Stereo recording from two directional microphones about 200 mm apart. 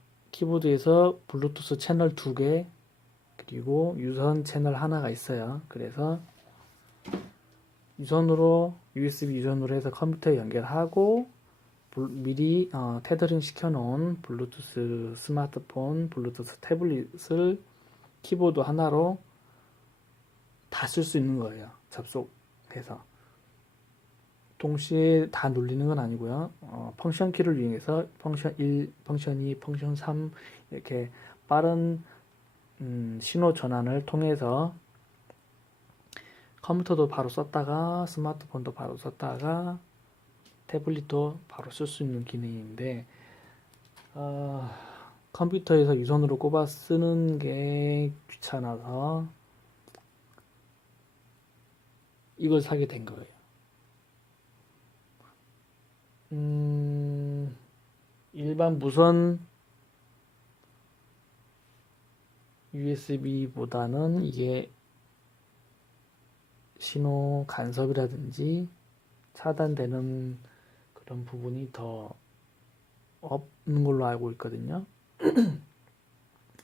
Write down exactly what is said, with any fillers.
키보드에서 블루투스 채널 두 개 그리고 유선 채널 하나가 있어요. 그래서 유선으로 유에스비 유선으로 해서 컴퓨터에 연결하고 미리 어, 테더링 시켜놓은 블루투스 스마트폰, 블루투스 태블릿을 키보드 하나로 다 쓸 수 있는 거예요. 접속해서. 동시에 다 눌리는 건 아니고요. 어, 펑션 키를 이용해서 펑션 일, 펑션 이, 펑션 삼 이렇게 빠른 음, 신호 전환을 통해서 컴퓨터도 바로 썼다가 스마트폰도 바로 썼다가 태블릿도 바로 쓸 수 있는 기능인데 어, 컴퓨터에서 유선으로 꼽아 쓰는 게 귀찮아서 이걸 사게 된 거예요. 음, 일반 무선 유에스비보다는 이게 신호 간섭이라든지 차단되는 그런 부분이 더 없는 걸로 알고 있거든요.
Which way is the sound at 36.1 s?
5° left (ahead or behind).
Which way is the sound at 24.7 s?
15° left (ahead or behind).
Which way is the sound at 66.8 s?
15° left (ahead or behind).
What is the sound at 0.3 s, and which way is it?
Speech, 20° left (ahead or behind).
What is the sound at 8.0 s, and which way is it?
Speech, 15° left (ahead or behind).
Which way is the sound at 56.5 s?
5° right (ahead or behind).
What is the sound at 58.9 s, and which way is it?
Speech, 15° left (ahead or behind).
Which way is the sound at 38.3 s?
15° left (ahead or behind).